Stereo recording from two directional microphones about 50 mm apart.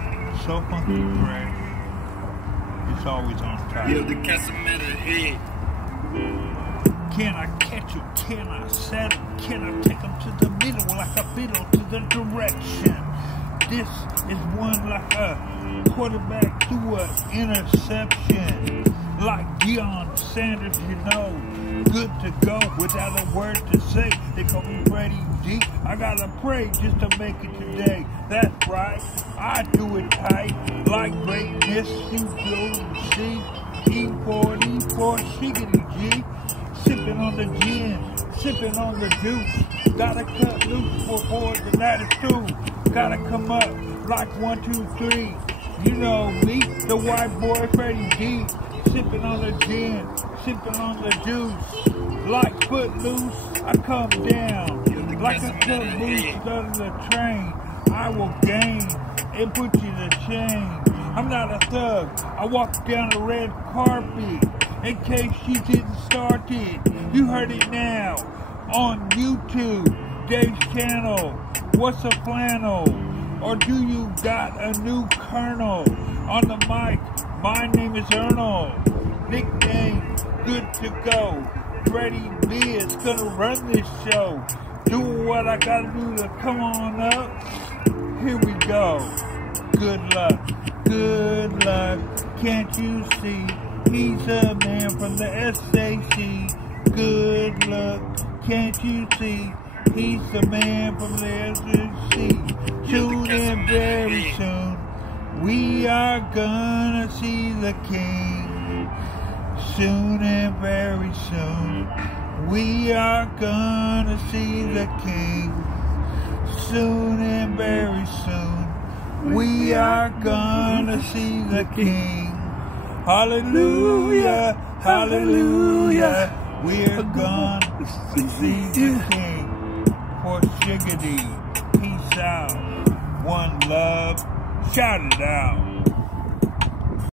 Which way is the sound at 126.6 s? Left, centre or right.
Left.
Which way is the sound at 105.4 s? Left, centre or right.
Left.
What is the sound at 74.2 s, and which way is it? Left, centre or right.
Speech, left.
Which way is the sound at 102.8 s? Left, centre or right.
Left.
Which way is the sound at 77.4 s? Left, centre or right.
Left.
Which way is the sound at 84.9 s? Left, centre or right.
Left.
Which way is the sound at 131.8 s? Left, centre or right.
Left.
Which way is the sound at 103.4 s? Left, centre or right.
Left.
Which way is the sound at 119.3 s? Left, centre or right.
Centre.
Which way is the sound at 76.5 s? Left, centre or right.
Centre.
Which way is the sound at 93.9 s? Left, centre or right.
Left.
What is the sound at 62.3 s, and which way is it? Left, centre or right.
Speech, left.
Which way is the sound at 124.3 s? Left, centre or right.
Left.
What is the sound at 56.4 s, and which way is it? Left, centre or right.
Speech, left.